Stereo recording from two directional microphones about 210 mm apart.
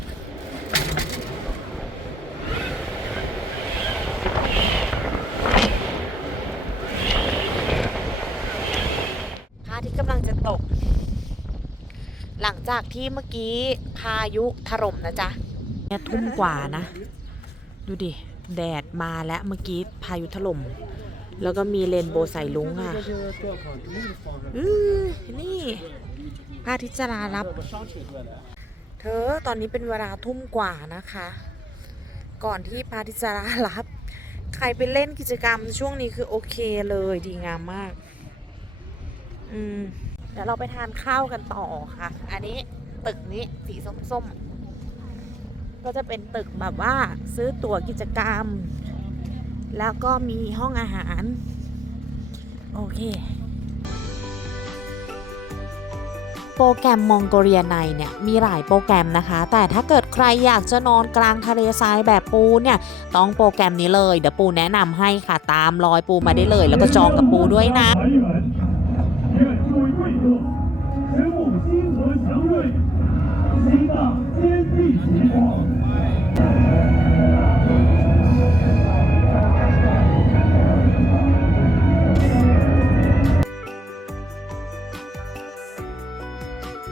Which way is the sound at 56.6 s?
35° left (ahead or behind).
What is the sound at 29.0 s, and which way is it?
Speech, 10° right (ahead or behind).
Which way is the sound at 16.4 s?
5° right (ahead or behind).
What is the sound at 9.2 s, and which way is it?
Vehicle, centre (ahead or behind).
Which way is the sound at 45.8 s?
15° right (ahead or behind).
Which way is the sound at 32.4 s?
15° right (ahead or behind).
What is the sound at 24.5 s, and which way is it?
Speech, 15° right (ahead or behind).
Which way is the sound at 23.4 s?
45° left (ahead or behind).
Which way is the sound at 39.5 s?
5° right (ahead or behind).